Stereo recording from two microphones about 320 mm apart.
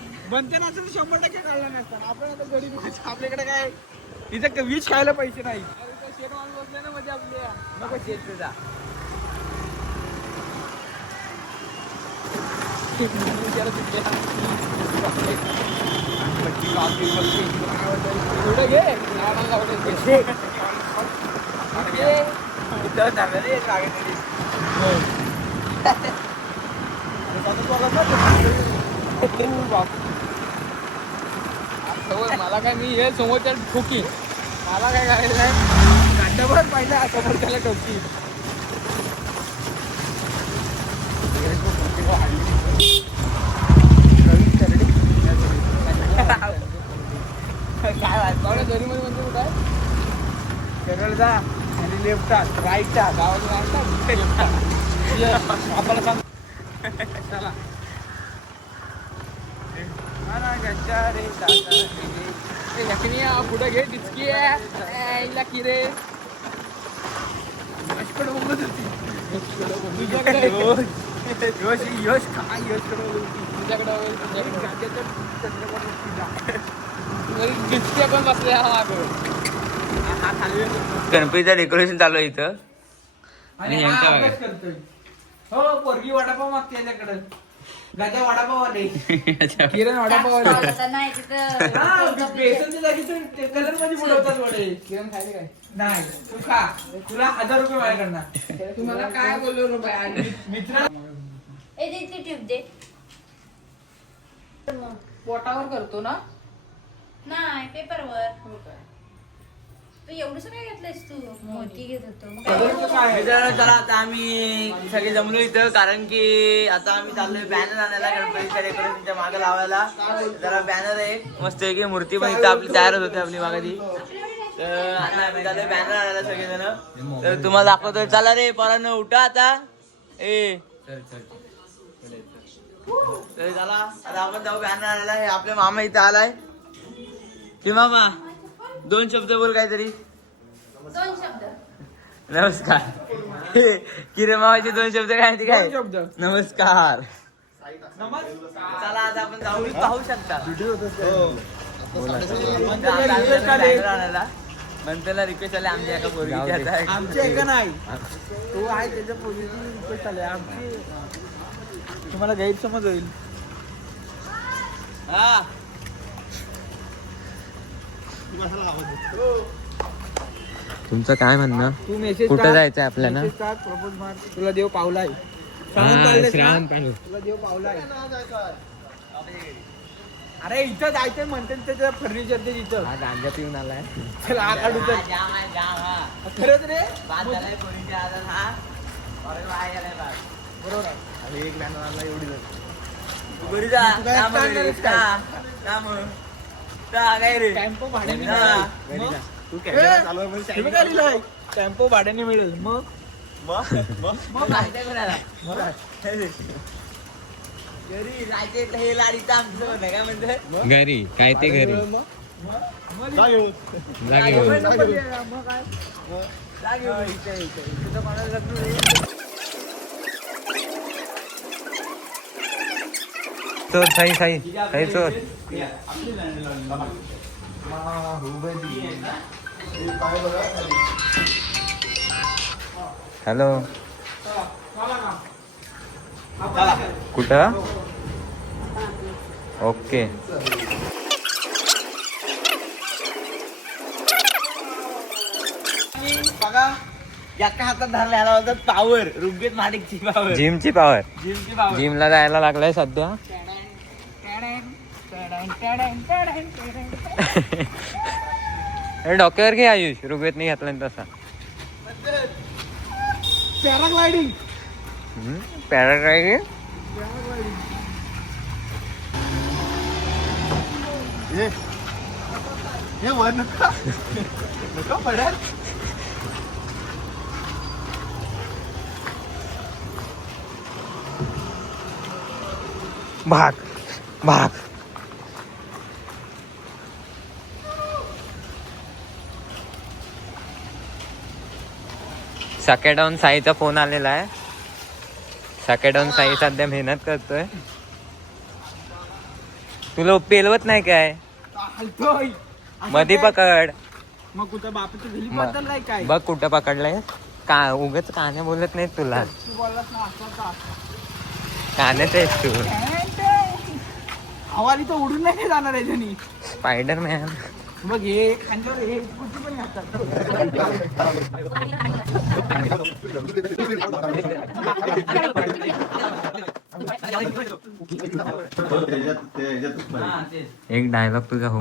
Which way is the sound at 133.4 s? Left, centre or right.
Right.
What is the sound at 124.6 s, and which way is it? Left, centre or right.
Speech, right.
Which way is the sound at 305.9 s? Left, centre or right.
Centre.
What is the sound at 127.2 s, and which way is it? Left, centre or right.
Speech, right.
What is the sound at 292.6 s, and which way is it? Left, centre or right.
Speech, centre.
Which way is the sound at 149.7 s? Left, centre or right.
Centre.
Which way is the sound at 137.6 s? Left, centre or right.
Centre.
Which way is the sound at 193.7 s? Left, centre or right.
Centre.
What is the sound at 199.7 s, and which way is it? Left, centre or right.
A man's voice, right.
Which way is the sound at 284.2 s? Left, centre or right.
Centre.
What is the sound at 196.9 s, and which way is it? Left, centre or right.
Speech, centre.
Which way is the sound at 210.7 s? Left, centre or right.
Left.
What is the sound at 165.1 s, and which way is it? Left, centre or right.
Speech, centre.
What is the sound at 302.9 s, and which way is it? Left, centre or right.
Speech, centre.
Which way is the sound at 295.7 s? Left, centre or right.
Centre.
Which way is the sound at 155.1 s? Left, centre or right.
Centre.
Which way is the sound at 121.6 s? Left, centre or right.
Centre.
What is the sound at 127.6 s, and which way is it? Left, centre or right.
A man's voice, centre.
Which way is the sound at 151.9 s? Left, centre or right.
Left.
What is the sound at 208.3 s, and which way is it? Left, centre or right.
A woman's voice, left.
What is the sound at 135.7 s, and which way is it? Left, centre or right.
A man's voice, centre.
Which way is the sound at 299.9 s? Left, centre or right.
Centre.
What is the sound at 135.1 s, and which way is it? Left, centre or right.
Speech, centre.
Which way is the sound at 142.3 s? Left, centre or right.
Centre.